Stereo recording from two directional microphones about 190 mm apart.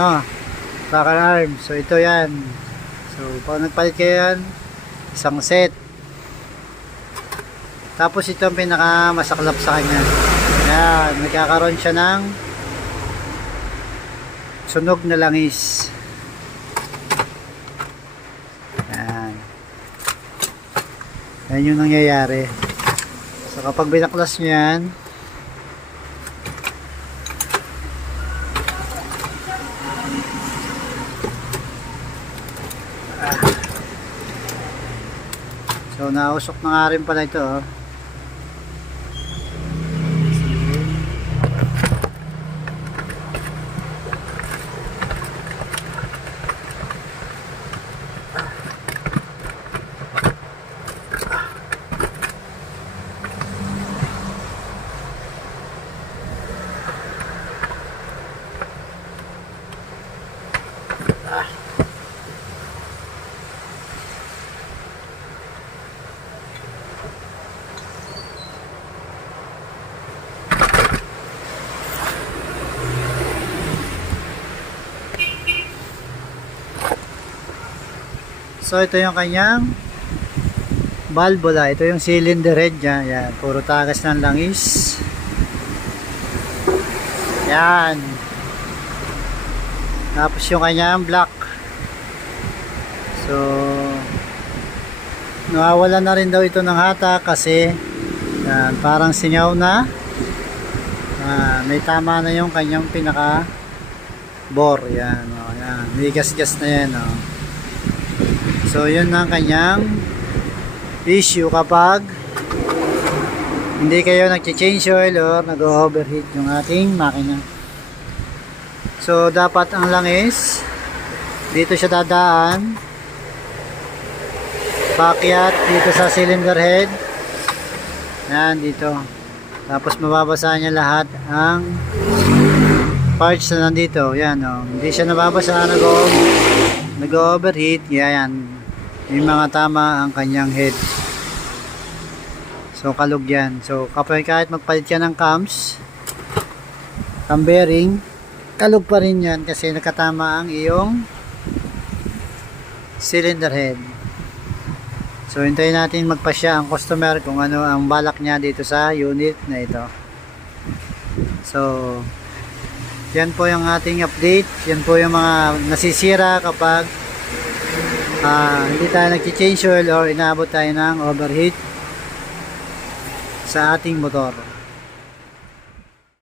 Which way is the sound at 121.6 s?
Centre (ahead or behind).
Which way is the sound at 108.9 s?
Centre (ahead or behind).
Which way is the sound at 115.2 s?
25° left (ahead or behind).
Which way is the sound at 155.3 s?
5° right (ahead or behind).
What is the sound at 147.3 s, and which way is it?
Speech, 30° right (ahead or behind).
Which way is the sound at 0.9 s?
15° left (ahead or behind).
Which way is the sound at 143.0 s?
Centre (ahead or behind).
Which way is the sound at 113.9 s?
5° left (ahead or behind).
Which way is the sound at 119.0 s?
10° right (ahead or behind).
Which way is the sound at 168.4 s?
10° right (ahead or behind).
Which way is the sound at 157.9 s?
5° right (ahead or behind).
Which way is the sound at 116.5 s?
25° right (ahead or behind).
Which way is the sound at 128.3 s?
5° left (ahead or behind).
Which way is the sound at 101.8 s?
25° left (ahead or behind).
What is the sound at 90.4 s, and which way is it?
Speech, centre (ahead or behind).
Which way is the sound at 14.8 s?
10° left (ahead or behind).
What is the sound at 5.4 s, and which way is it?
Speech, centre (ahead or behind).